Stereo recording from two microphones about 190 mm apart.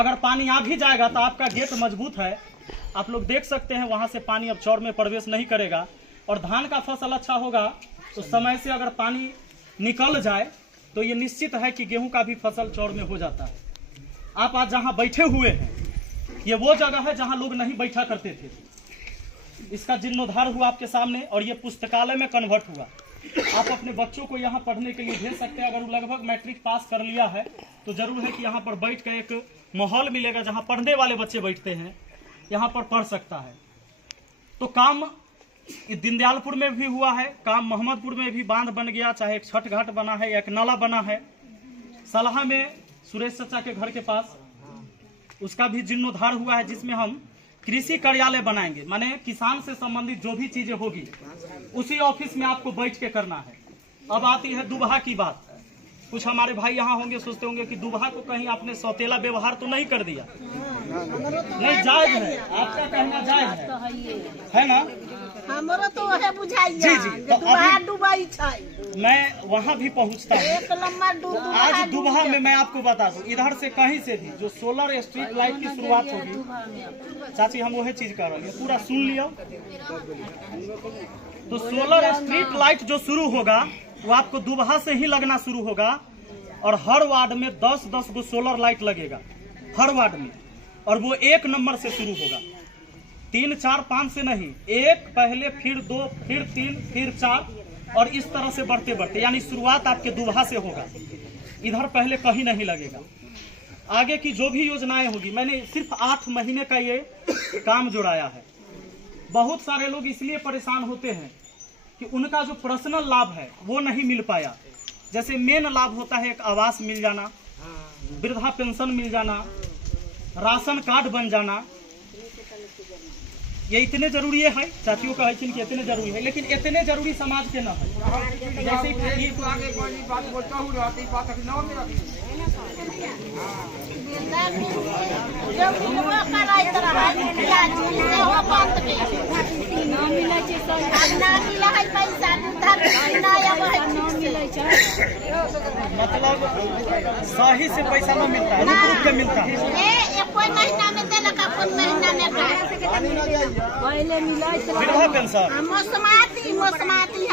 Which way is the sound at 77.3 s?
65° right (ahead or behind).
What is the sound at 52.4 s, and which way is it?
A man's voice, 20° right (ahead or behind).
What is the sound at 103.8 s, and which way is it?
Speech, 30° right (ahead or behind).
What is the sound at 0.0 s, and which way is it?
Speech, 20° right (ahead or behind).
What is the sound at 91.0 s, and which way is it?
Speech, 25° right (ahead or behind).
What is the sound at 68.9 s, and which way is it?
A woman's voice, 40° right (ahead or behind).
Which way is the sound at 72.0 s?
65° right (ahead or behind).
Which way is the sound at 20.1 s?
40° right (ahead or behind).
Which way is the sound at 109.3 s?
15° right (ahead or behind).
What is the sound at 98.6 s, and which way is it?
Speech, 25° right (ahead or behind).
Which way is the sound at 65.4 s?
5° right (ahead or behind).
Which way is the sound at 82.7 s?
30° right (ahead or behind).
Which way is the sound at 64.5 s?
60° right (ahead or behind).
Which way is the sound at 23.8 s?
55° right (ahead or behind).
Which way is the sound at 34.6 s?
25° right (ahead or behind).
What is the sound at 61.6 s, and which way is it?
A man's voice, 30° right (ahead or behind).